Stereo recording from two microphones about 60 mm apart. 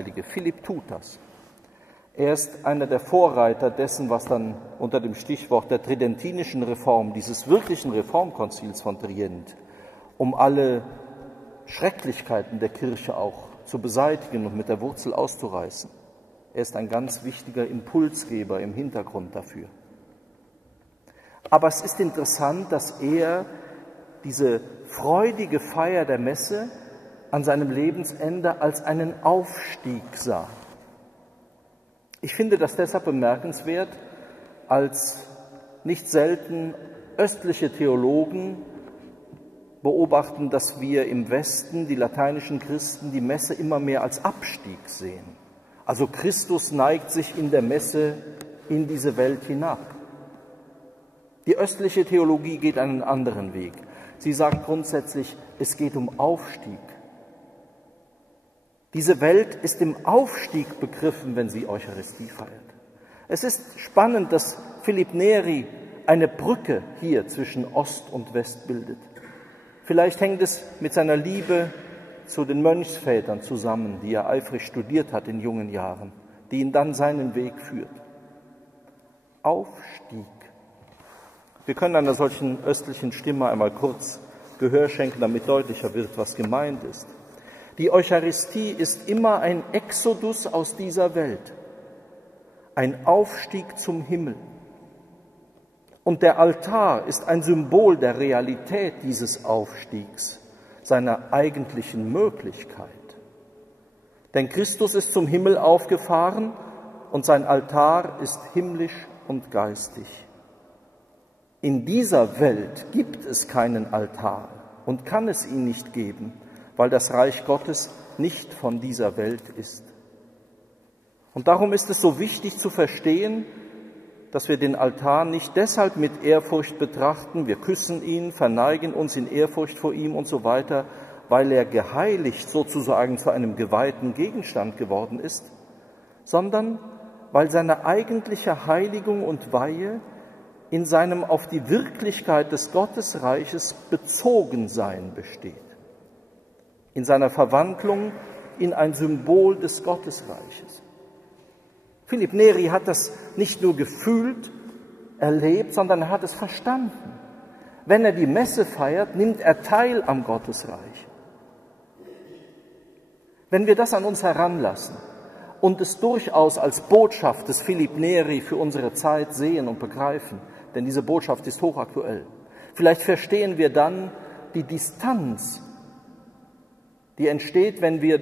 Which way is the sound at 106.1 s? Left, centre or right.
Right.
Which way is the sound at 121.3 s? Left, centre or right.
Right.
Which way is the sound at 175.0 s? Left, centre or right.
Right.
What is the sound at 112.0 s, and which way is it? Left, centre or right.
Speech, right.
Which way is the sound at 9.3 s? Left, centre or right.
Right.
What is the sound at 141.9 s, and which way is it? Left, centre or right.
Speech, right.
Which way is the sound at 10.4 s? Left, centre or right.
Right.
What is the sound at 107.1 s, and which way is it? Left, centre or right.
Speech, right.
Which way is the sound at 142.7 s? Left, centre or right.
Right.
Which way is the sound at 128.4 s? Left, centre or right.
Right.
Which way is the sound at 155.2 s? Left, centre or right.
Right.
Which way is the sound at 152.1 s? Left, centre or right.
Right.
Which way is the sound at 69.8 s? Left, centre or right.
Right.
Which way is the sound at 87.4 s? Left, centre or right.
Right.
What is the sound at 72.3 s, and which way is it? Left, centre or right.
A man's voice, right.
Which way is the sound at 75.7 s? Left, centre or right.
Right.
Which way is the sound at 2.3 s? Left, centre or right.
Right.